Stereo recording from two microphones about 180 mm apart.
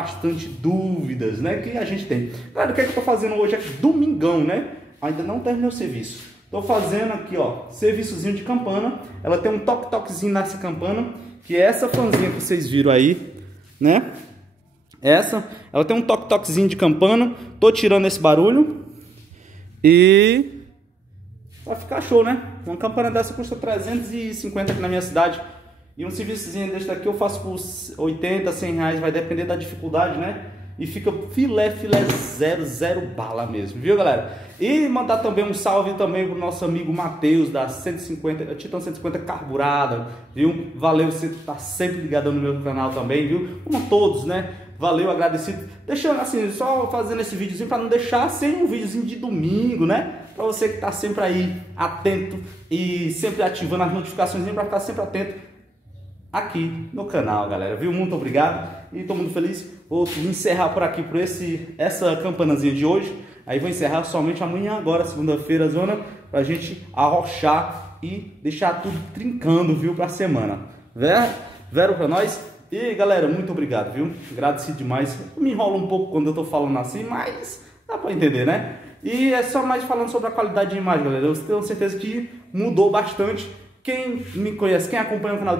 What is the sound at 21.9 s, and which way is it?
A woman's voice, 10° right (ahead or behind).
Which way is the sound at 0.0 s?
Centre (ahead or behind).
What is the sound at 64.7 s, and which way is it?
A man's voice, 10° right (ahead or behind).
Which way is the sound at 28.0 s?
Centre (ahead or behind).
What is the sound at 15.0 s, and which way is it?
A woman's voice, 20° right (ahead or behind).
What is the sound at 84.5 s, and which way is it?
Speech, 5° right (ahead or behind).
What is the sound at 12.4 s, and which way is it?
Speech, 25° right (ahead or behind).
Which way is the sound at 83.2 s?
10° right (ahead or behind).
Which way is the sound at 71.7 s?
15° right (ahead or behind).